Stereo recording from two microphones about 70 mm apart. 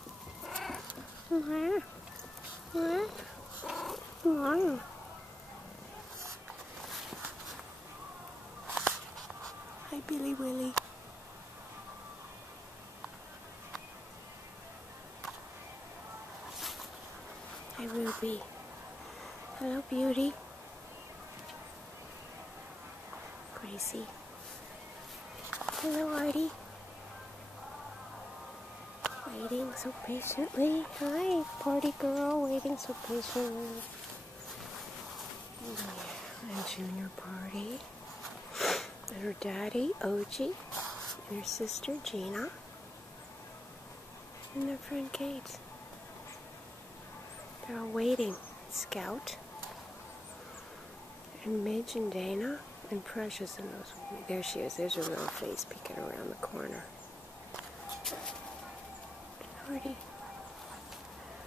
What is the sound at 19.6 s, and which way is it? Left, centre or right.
Speech, centre.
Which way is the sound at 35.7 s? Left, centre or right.
Centre.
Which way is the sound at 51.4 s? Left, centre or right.
Centre.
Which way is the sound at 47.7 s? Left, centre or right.
Centre.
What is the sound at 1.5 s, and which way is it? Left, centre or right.
Speech, centre.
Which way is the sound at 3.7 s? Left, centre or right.
Centre.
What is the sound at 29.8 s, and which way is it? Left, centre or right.
Speech, left.